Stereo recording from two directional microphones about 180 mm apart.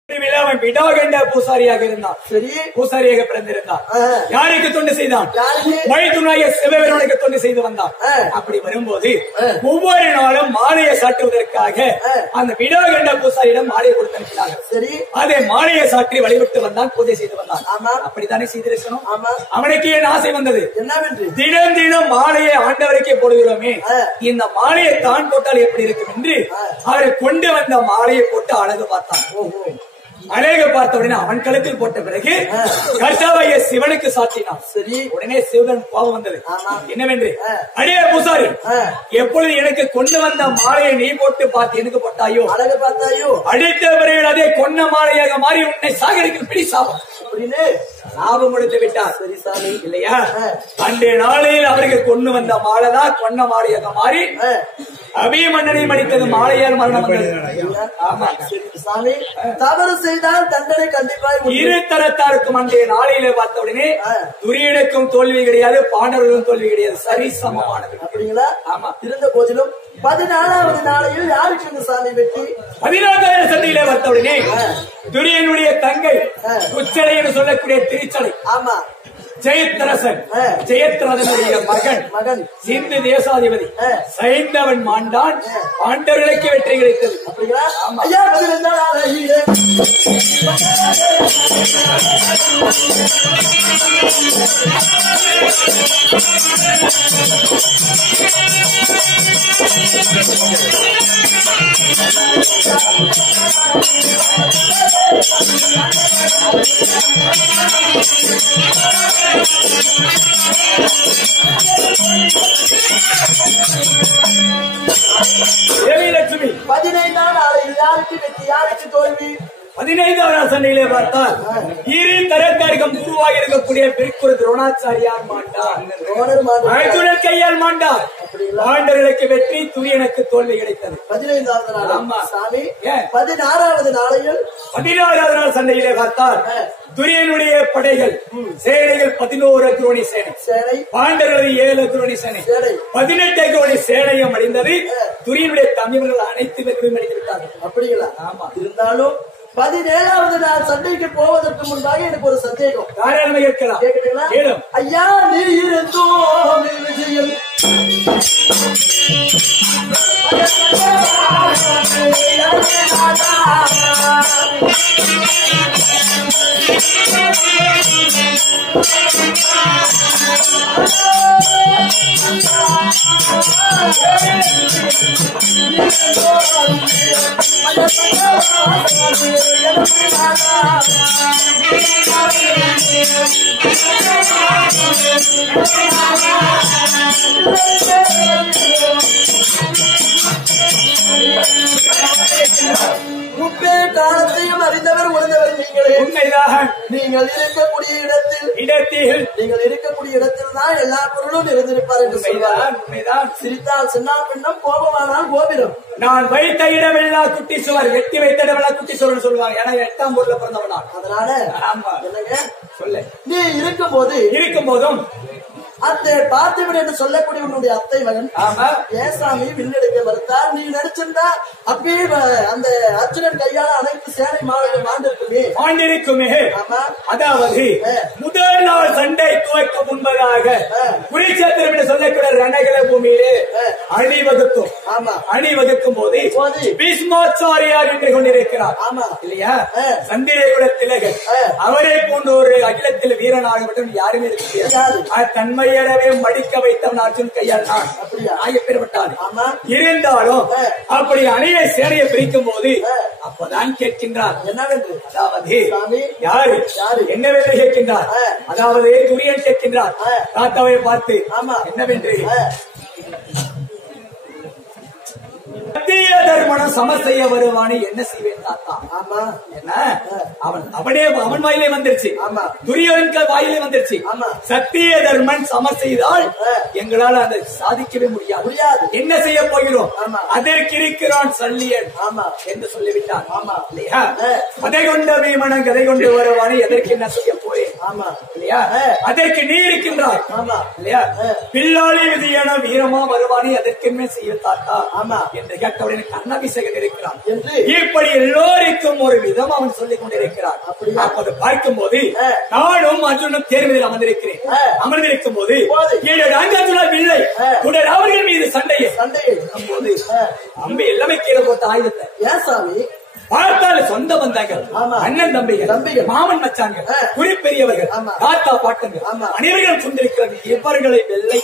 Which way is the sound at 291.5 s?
10° left (ahead or behind).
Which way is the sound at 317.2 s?
10° left (ahead or behind).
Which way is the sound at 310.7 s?
10° left (ahead or behind).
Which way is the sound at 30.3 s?
Centre (ahead or behind).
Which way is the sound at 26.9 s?
Centre (ahead or behind).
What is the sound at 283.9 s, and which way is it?
A man's voice, 10° left (ahead or behind).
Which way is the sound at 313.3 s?
10° left (ahead or behind).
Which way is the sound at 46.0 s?
Centre (ahead or behind).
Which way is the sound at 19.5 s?
5° left (ahead or behind).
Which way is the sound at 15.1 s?
Centre (ahead or behind).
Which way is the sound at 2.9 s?
10° left (ahead or behind).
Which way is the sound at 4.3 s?
5° left (ahead or behind).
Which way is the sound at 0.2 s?
5° left (ahead or behind).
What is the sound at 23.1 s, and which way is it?
A man's voice, centre (ahead or behind).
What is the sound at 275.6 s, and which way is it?
A man's voice, centre (ahead or behind).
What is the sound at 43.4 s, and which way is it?
A man's voice, 5° left (ahead or behind).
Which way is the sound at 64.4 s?
5° left (ahead or behind).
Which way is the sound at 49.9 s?
5° left (ahead or behind).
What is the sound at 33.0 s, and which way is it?
A man's voice, centre (ahead or behind).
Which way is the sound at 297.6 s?
5° left (ahead or behind).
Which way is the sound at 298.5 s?
10° left (ahead or behind).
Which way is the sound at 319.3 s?
10° left (ahead or behind).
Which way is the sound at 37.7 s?
5° left (ahead or behind).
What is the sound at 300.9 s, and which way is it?
A man's voice, 15° left (ahead or behind).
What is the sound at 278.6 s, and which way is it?
A man's voice, 15° left (ahead or behind).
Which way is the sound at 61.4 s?
5° left (ahead or behind).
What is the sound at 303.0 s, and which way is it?
A man's voice, 10° left (ahead or behind).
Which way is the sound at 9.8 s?
5° left (ahead or behind).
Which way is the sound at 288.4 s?
10° left (ahead or behind).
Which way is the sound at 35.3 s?
Centre (ahead or behind).